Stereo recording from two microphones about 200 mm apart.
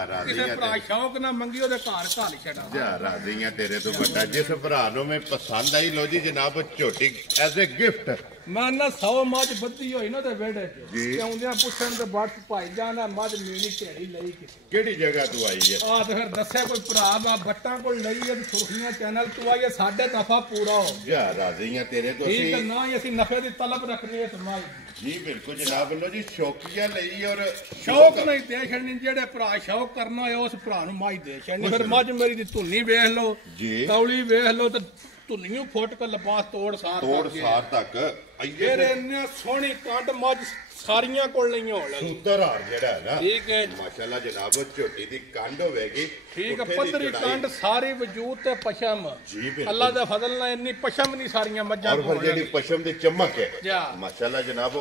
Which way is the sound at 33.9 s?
60° right (ahead or behind).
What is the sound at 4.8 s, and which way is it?
A man's voice, 35° left (ahead or behind).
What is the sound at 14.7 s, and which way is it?
A man's voice, 35° right (ahead or behind).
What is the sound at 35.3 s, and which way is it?
A man's voice, 30° right (ahead or behind).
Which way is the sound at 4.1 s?
50° left (ahead or behind).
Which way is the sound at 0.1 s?
65° left (ahead or behind).